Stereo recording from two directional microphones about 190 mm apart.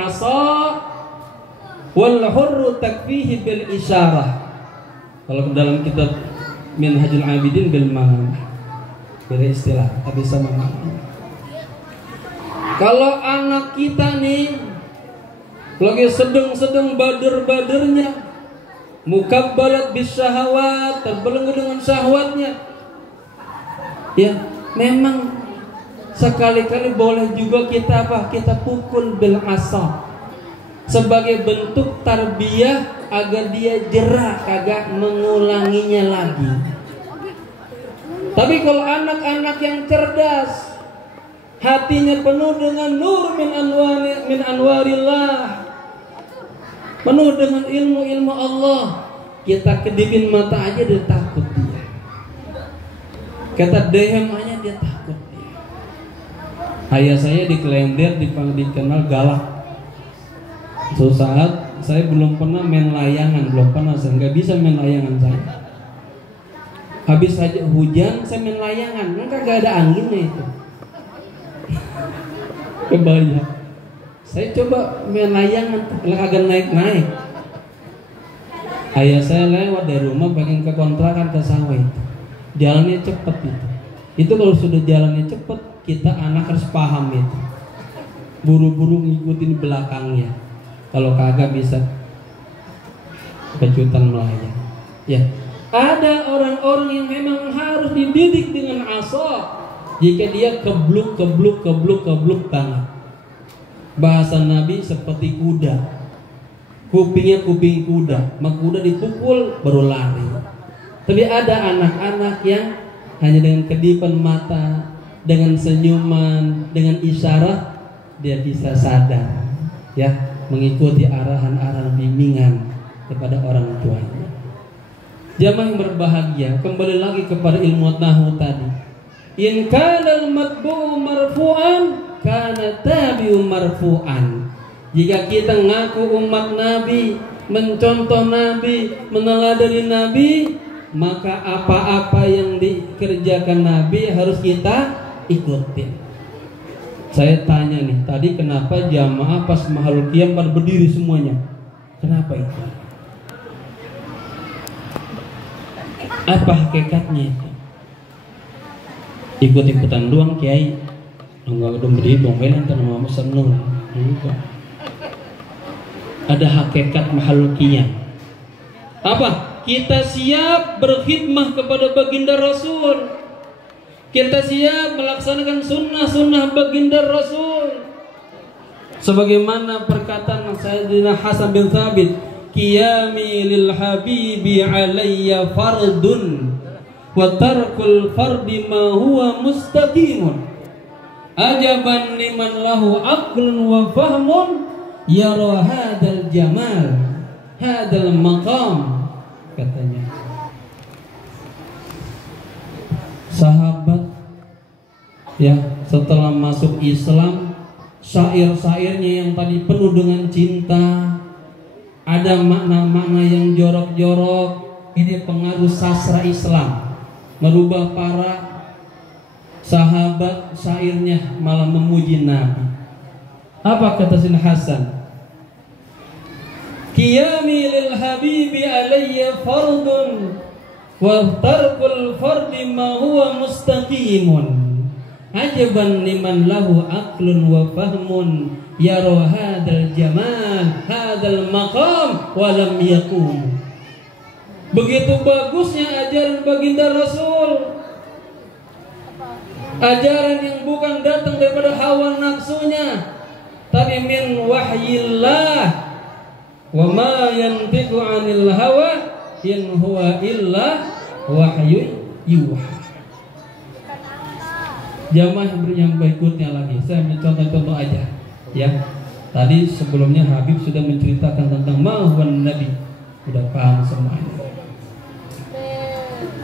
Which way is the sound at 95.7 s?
40° right (ahead or behind).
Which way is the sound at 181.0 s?
40° right (ahead or behind).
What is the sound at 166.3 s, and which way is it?
Speech, 30° right (ahead or behind).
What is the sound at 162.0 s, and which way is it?
A man's voice, 25° right (ahead or behind).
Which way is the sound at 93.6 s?
40° right (ahead or behind).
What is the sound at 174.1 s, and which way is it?
Speech, 30° right (ahead or behind).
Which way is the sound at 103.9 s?
45° right (ahead or behind).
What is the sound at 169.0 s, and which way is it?
A man's voice, 30° right (ahead or behind).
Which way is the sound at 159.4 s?
30° right (ahead or behind).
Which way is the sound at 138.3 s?
45° right (ahead or behind).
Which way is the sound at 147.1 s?
40° right (ahead or behind).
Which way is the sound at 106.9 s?
45° right (ahead or behind).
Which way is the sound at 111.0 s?
45° right (ahead or behind).